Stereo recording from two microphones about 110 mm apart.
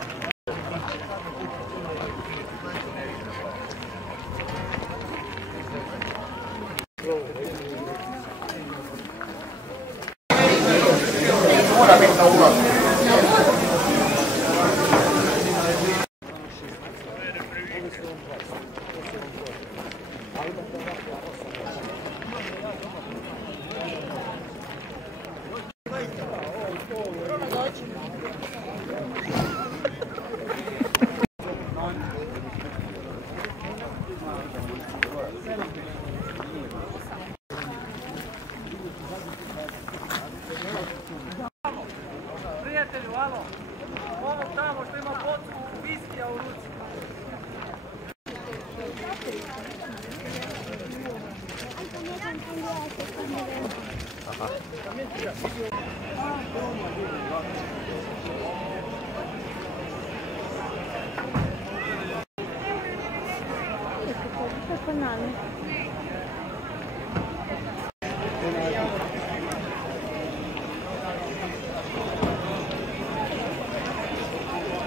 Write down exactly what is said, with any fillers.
Prijatelju, alo, ovo tamo što ima bocu viskija u ruci.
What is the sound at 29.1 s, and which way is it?
Music, 30° right (ahead or behind).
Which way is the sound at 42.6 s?
30° right (ahead or behind).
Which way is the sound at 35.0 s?
10° left (ahead or behind).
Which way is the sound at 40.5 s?
40° left (ahead or behind).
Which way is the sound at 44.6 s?
30° right (ahead or behind).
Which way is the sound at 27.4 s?
30° right (ahead or behind).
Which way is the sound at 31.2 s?
Centre (ahead or behind).